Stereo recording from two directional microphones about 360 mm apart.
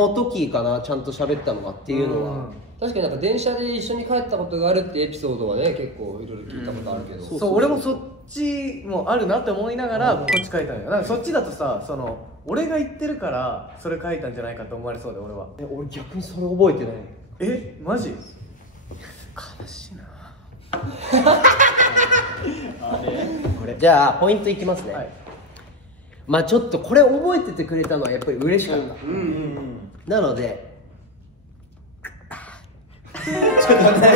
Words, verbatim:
の時かな、ちゃんと喋ったのはっていうのは、うん、確かになんか電車で一緒に帰ったことがあるってエピソードはね結構いろいろ聞いたことあるけど、うん、そうそう俺もそっちもあるなって思いながらこっち書いたのよ。なんかそっちだとさ、その俺が言ってるからそれ書いたんじゃないかと思われそうで俺は。え俺逆にそれ覚えてない。えマジ悲しいなあれこれじゃあポイントいきますね、はい、まあちょっとこれ覚えててくれたのはやっぱり嬉しかった、うんうんうん、なのでちょっと待って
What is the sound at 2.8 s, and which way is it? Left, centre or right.
Speech, centre.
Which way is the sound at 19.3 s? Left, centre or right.
Centre.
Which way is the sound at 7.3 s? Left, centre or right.
Centre.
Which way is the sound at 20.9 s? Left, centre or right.
Centre.